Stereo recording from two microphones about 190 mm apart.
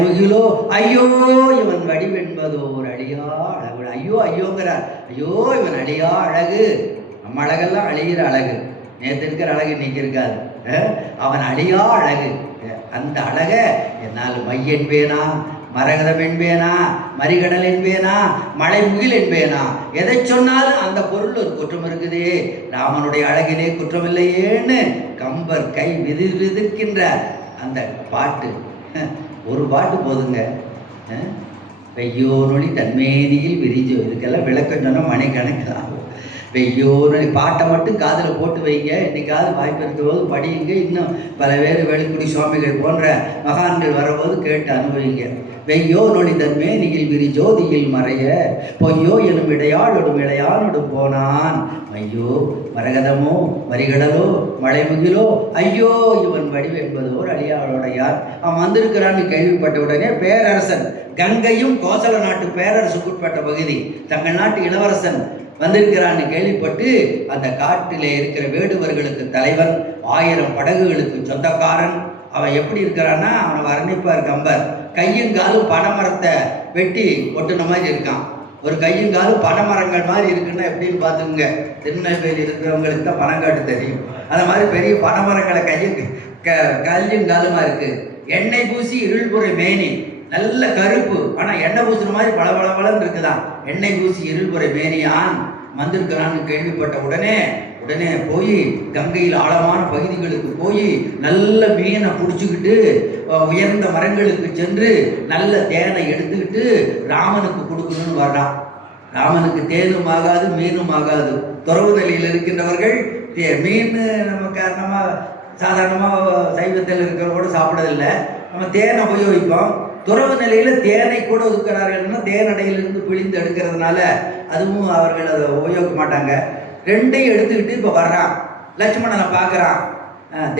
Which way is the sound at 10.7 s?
65° right (ahead or behind).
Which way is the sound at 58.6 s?
65° right (ahead or behind).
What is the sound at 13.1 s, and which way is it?
A man's voice, 65° right (ahead or behind).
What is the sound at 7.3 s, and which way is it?
A man's voice, 65° right (ahead or behind).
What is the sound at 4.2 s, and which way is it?
A man's voice, 65° right (ahead or behind).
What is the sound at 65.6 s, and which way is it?
A man's voice, 65° right (ahead or behind).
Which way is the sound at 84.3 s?
65° right (ahead or behind).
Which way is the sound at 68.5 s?
65° right (ahead or behind).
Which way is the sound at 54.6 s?
65° right (ahead or behind).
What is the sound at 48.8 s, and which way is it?
A man's voice, 65° right (ahead or behind).